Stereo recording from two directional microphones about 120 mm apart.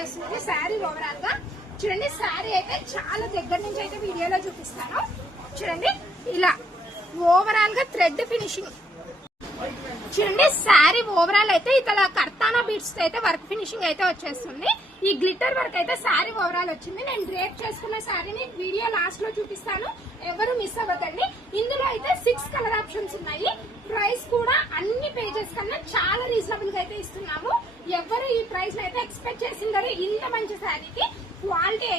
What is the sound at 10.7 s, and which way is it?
Speech, centre (ahead or behind).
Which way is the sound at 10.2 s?
15° left (ahead or behind).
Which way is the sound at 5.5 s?
Centre (ahead or behind).